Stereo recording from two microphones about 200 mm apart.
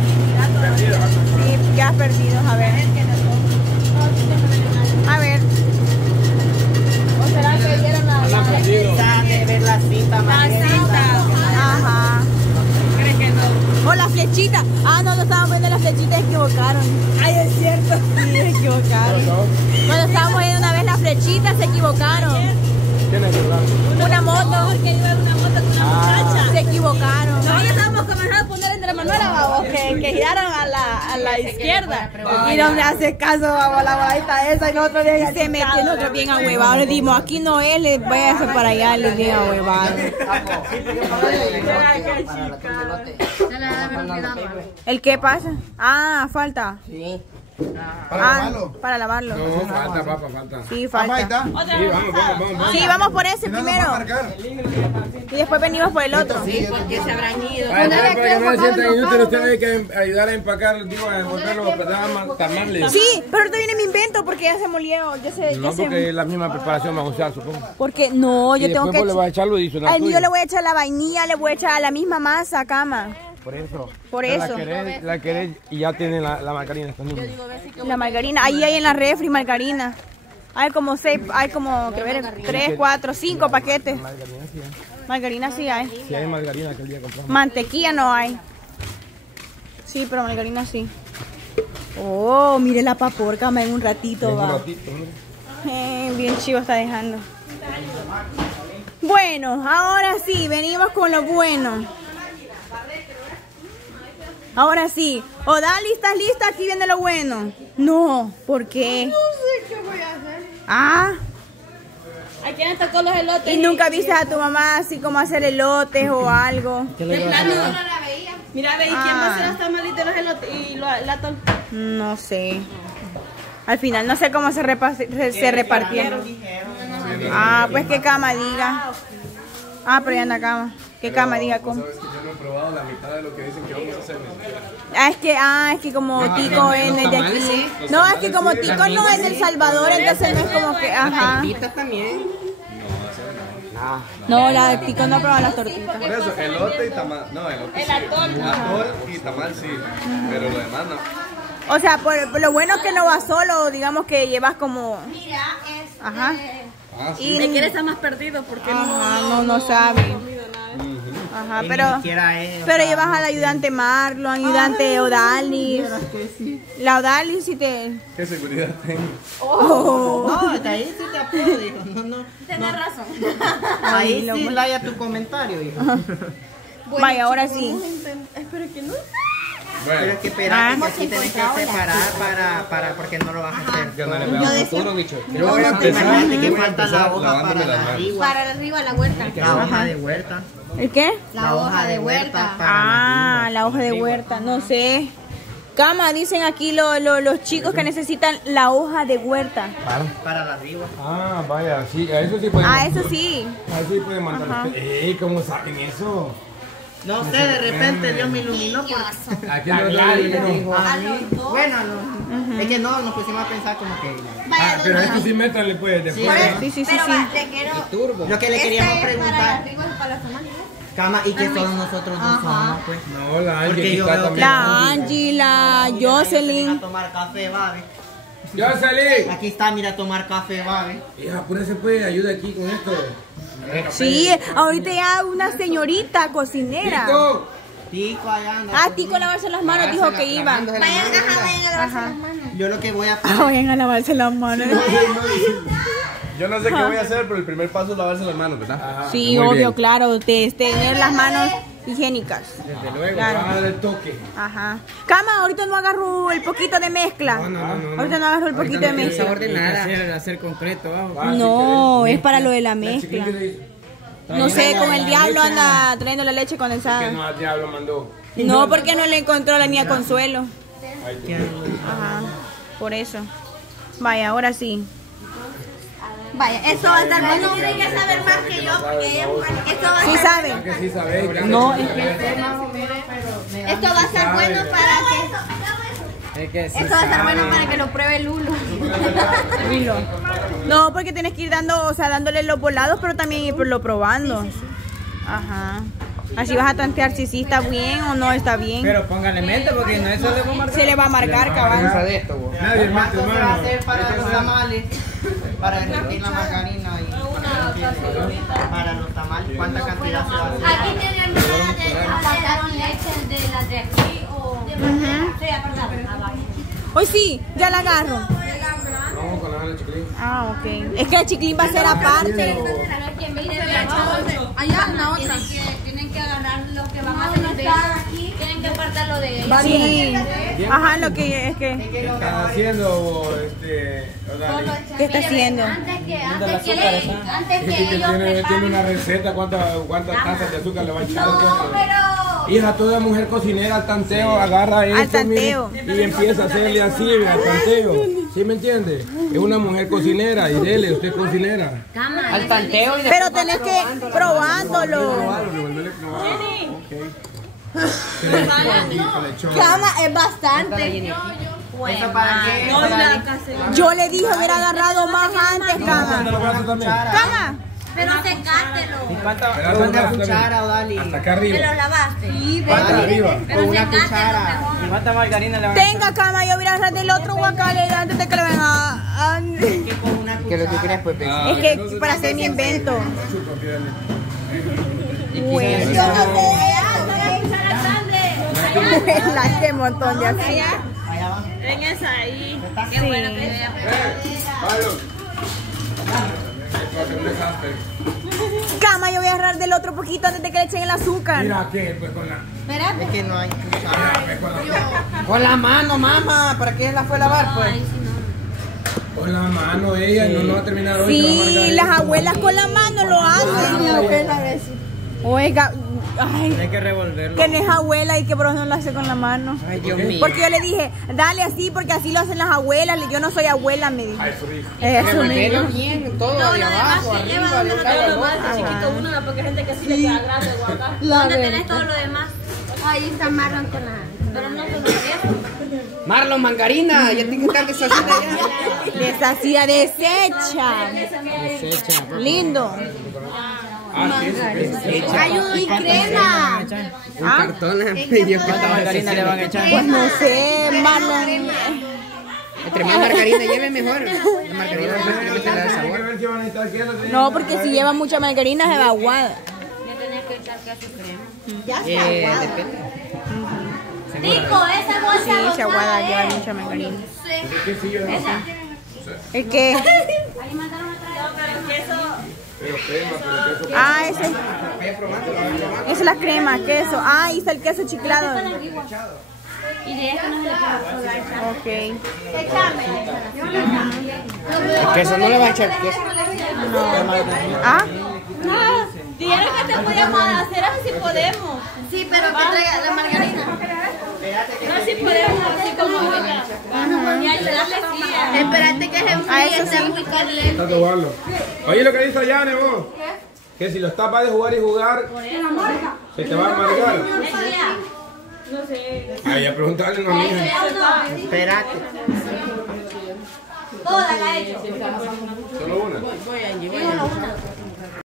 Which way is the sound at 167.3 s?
20° right (ahead or behind).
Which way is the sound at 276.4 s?
15° right (ahead or behind).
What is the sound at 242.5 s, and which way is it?
A woman's voice, 30° left (ahead or behind).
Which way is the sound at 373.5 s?
55° right (ahead or behind).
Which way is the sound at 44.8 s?
10° right (ahead or behind).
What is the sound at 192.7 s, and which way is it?
Speech, 10° left (ahead or behind).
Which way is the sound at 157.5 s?
70° right (ahead or behind).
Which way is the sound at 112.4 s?
35° right (ahead or behind).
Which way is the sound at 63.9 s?
35° left (ahead or behind).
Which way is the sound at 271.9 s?
20° right (ahead or behind).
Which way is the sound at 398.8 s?
15° right (ahead or behind).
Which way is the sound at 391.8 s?
50° right (ahead or behind).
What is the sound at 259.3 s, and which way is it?
Speech, 50° right (ahead or behind).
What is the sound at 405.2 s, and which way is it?
A woman's voice, 15° right (ahead or behind).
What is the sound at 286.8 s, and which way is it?
Speech, 15° left (ahead or behind).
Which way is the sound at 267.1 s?
5° right (ahead or behind).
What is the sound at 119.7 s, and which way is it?
A woman's voice, 50° right (ahead or behind).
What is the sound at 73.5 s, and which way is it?
Speech, 5° right (ahead or behind).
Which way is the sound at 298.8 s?
55° right (ahead or behind).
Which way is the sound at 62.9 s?
20° right (ahead or behind).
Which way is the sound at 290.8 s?
Centre (ahead or behind).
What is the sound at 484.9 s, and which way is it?
Speech, 35° left (ahead or behind).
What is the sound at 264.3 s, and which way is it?
A woman's voice, 40° right (ahead or behind).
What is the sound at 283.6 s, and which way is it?
A woman's voice, 30° left (ahead or behind).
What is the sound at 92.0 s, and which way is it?
Speech, 10° right (ahead or behind).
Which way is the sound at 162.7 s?
Centre (ahead or behind).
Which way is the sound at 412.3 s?
25° right (ahead or behind).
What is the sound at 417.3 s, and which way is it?
A woman's voice, 15° right (ahead or behind).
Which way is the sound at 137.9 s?
15° right (ahead or behind).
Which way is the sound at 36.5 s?
25° right (ahead or behind).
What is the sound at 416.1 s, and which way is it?
Speech, 25° right (ahead or behind).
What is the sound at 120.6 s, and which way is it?
A woman's voice, 15° right (ahead or behind).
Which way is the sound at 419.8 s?
50° right (ahead or behind).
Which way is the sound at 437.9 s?
10° left (ahead or behind).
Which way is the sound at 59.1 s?
65° right (ahead or behind).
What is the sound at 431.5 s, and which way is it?
A woman's voice, 65° right (ahead or behind).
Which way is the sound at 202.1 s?
10° right (ahead or behind).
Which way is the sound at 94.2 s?
25° left (ahead or behind).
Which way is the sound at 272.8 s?
Centre (ahead or behind).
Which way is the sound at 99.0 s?
5° left (ahead or behind).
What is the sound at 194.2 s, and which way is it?
Speech, 25° left (ahead or behind).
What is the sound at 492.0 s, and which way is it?
A woman's voice, 55° right (ahead or behind).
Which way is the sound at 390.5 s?
50° right (ahead or behind).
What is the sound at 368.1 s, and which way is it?
A woman's voice, 55° right (ahead or behind).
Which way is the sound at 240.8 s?
35° left (ahead or behind).